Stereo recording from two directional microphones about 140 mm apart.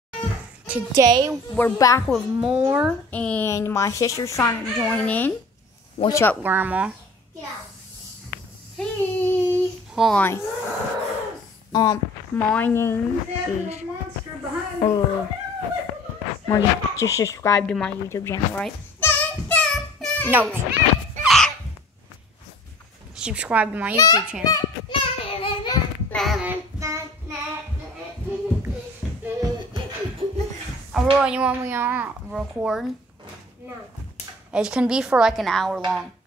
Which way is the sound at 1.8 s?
25° left (ahead or behind).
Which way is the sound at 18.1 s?
20° left (ahead or behind).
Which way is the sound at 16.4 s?
20° left (ahead or behind).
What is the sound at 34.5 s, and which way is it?
A woman's voice, 5° right (ahead or behind).